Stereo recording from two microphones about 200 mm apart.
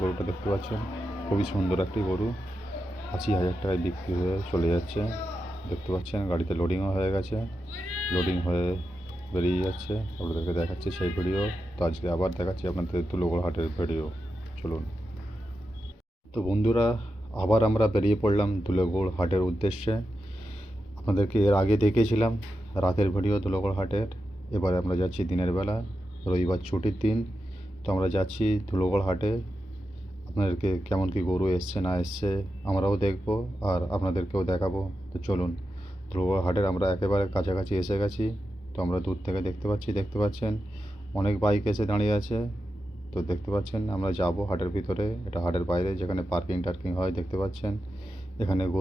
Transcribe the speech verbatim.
গরুটা দেখতে পাচ্ছেন খুবই সুন্দর একটি গরু, আশি হাজার টাকায় বিক্রি হয়ে চলে যাচ্ছে। দেখতে পাচ্ছেন গাড়িতে লোডিংও হয়ে গেছে, লোডিং হয়ে বেরিয়ে যাচ্ছে। আপনাদেরকে দেখাচ্ছি সেই ভিডিও। তো আজকে আবার দেখাচ্ছি আপনাদের তুলোগড় হাটের ভিডিও। চলুন। তো বন্ধুরা, আবার আমরা বেরিয়ে পড়লাম তুলোগড় হাটের উদ্দেশ্যে। আপনাদেরকে এর আগে দেখেছিলাম রাতের ভিডিও তুলোগড় হাটের। এবারে আমরা যাচ্ছি দিনের বেলা, রবিবার ছুটির দিন। তো আমরা যাচ্ছি তুলোগড় হাটে। আপনাদেরকে কেমন কি গরু এসছে না এসছে আমরাও দেখব আর আপনাদেরকেও দেখাবো। তো চলুন, তুলোগড় হাটের আমরা একেবারে কাছাকাছি এসে গেছি। তো আমরা দূর থেকে দেখতে পাচ্ছি দেখতে পাচ্ছেন অনেক বাইক এসে দাঁড়িয়ে আছে। তো দেখতে পাচ্ছেন আমরা যাব হাটের ভিতরে। এটা হাটের বাইরে যেখানে পার্কিং টার্কিং হয়। দেখতে পাচ্ছেন এখানে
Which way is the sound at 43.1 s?
20° left (ahead or behind).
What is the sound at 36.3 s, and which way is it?
Speech, 25° left (ahead or behind).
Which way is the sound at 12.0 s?
20° left (ahead or behind).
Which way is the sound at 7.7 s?
90° left.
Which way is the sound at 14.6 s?
15° left (ahead or behind).